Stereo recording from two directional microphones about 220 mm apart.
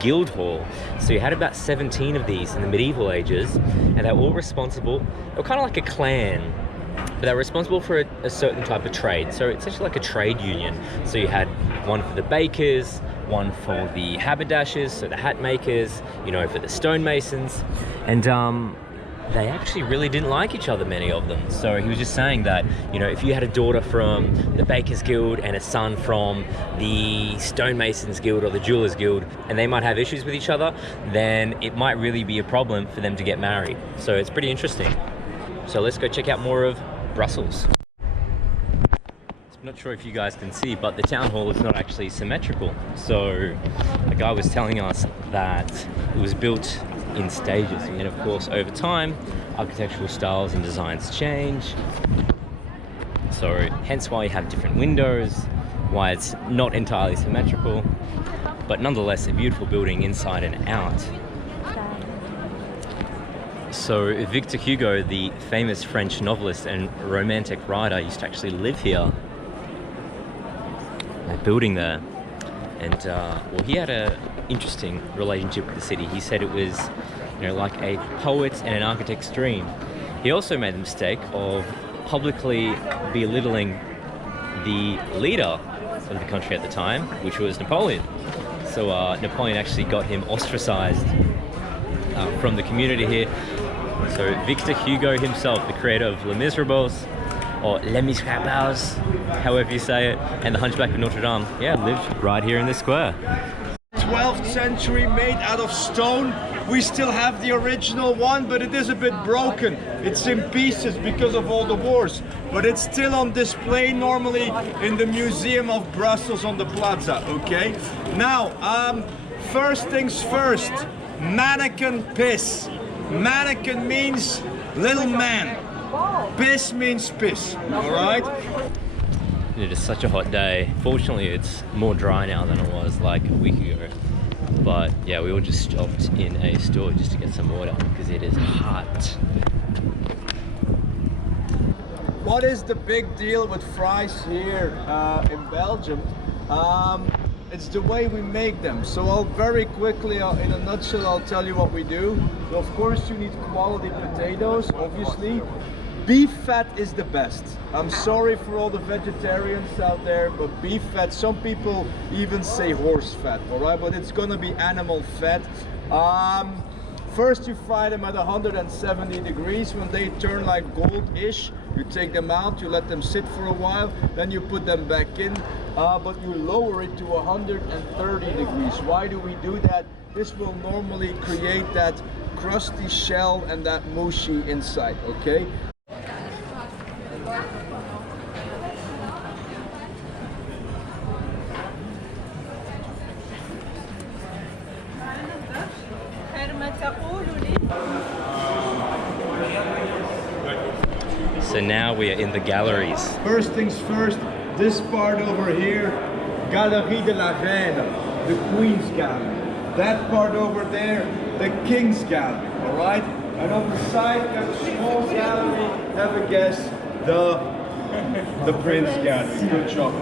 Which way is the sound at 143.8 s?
40° left (ahead or behind).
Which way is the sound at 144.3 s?
20° left (ahead or behind).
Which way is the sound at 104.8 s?
20° left (ahead or behind).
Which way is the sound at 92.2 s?
Centre (ahead or behind).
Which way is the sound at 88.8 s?
Centre (ahead or behind).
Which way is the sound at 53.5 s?
Centre (ahead or behind).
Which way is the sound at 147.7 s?
20° left (ahead or behind).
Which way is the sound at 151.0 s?
40° left (ahead or behind).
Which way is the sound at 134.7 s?
Centre (ahead or behind).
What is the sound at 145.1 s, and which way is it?
Speech, 50° left (ahead or behind).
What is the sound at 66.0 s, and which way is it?
Speech, centre (ahead or behind).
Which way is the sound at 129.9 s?
Centre (ahead or behind).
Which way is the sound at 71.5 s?
Centre (ahead or behind).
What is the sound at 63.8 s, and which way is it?
Speech, centre (ahead or behind).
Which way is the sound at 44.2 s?
5° right (ahead or behind).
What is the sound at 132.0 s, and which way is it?
Speech, centre (ahead or behind).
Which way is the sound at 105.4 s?
Centre (ahead or behind).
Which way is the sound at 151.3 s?
20° left (ahead or behind).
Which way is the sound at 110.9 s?
Centre (ahead or behind).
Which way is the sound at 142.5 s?
20° left (ahead or behind).